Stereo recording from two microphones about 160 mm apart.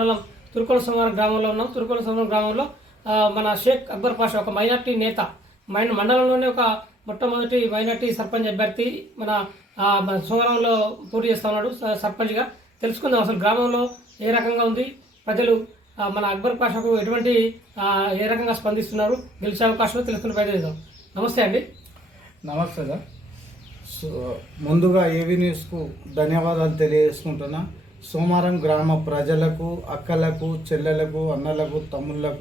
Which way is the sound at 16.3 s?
40° right (ahead or behind).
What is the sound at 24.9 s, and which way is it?
Speech, 35° right (ahead or behind).